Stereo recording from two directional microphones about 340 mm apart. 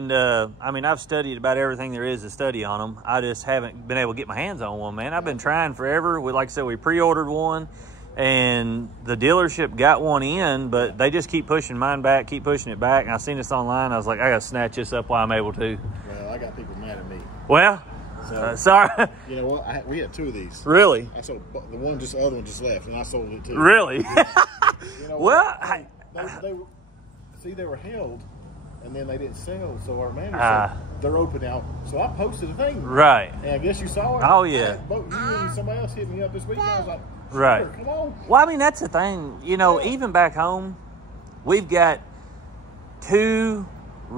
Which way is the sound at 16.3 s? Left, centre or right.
Left.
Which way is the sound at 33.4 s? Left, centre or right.
Left.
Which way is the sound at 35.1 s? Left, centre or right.
Right.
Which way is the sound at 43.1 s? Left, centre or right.
Centre.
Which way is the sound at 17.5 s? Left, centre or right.
Centre.